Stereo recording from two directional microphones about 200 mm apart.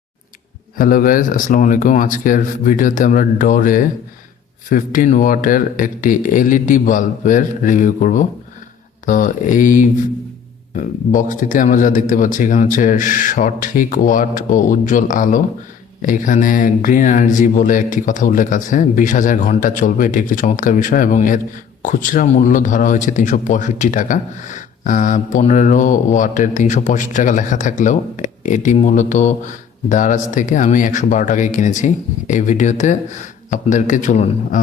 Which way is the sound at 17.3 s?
40° left (ahead or behind).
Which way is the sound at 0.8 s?
45° left (ahead or behind).